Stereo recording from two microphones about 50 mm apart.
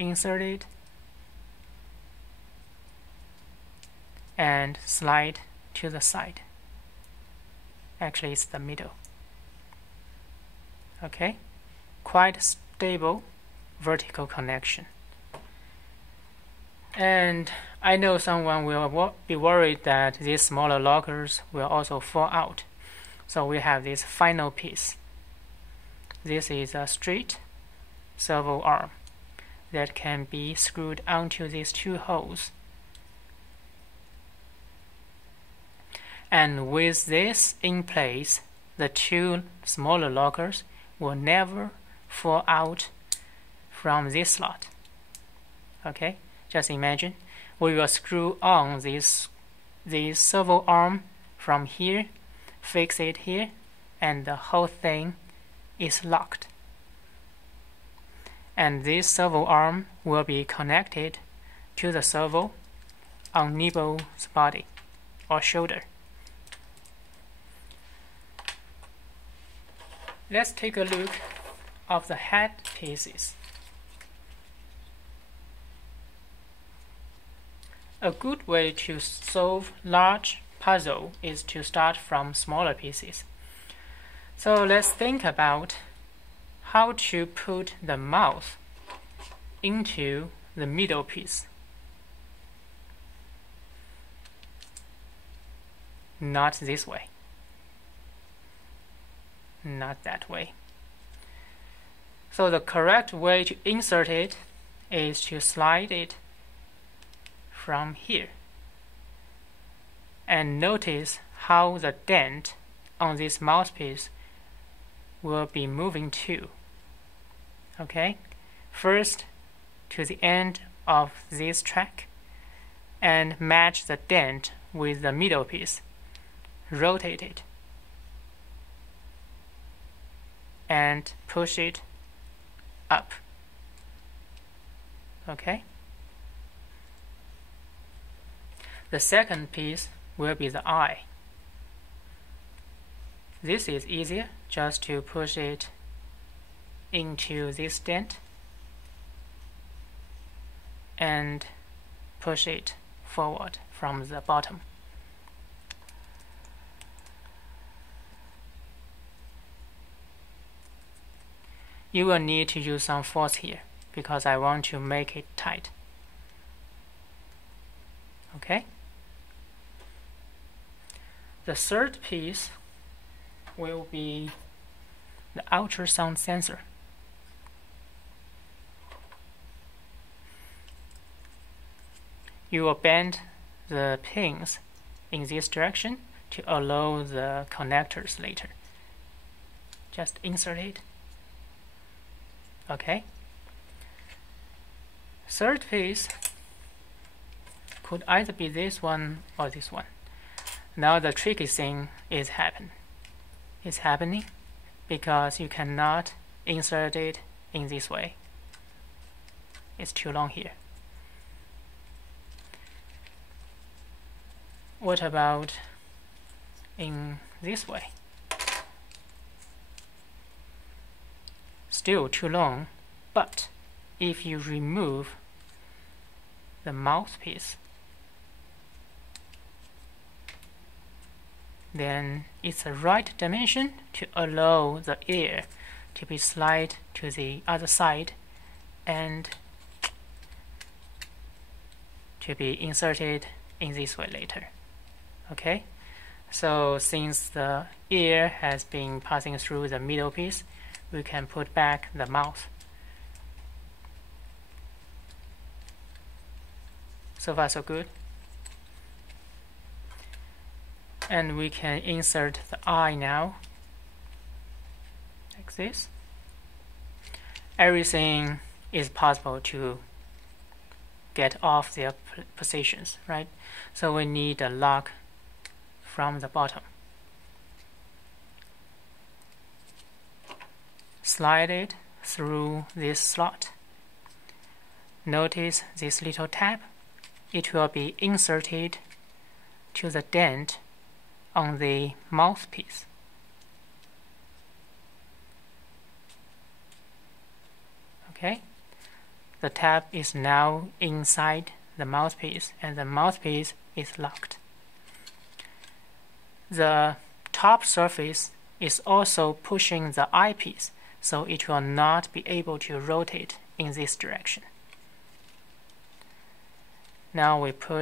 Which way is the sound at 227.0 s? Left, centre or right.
Left.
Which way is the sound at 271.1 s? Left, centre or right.
Left.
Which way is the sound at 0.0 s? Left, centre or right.
Left.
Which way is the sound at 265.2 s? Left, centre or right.
Left.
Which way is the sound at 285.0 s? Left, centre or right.
Left.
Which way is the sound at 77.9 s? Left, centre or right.
Left.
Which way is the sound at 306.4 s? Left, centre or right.
Left.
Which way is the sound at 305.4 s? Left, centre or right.
Left.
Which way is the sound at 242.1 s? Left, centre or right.
Left.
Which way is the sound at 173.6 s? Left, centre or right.
Left.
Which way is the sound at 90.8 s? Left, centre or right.
Left.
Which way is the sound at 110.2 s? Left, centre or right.
Left.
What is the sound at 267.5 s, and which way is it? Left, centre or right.
Speech, left.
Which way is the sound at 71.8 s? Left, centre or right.
Left.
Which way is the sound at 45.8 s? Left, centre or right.
Left.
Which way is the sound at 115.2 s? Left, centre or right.
Left.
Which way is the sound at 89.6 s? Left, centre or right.
Left.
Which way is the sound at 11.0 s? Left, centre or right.
Left.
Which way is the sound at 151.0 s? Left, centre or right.
Left.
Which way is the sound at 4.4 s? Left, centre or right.
Left.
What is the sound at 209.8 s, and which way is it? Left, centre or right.
Speech, left.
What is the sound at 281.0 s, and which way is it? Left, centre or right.
Speech, left.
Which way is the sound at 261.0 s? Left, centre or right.
Left.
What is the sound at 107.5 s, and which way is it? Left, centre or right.
Speech, left.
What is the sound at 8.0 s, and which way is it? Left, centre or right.
Speech, left.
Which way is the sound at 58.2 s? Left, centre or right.
Left.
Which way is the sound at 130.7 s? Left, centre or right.
Left.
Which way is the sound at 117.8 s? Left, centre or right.
Left.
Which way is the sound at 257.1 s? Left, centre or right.
Left.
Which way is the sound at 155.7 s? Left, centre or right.
Left.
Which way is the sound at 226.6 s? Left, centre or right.
Left.